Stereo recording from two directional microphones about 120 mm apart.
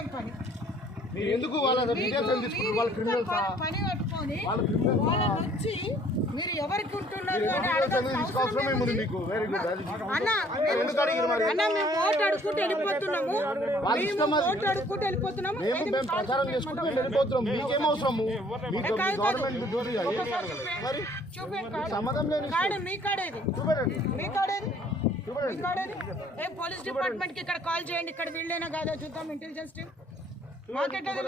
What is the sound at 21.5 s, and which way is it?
Speech, 5° left (ahead or behind).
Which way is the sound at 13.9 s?
15° left (ahead or behind).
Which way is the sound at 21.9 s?
30° left (ahead or behind).